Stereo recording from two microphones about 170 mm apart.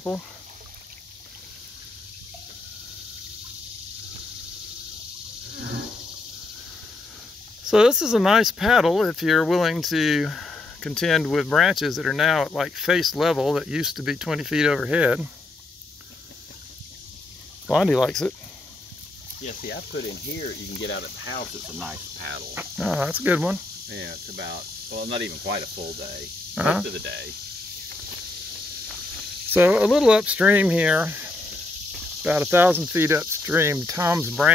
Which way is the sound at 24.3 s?
85° right.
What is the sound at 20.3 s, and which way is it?
Speech, 90° left.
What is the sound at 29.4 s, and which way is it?
Speech, 10° right (ahead or behind).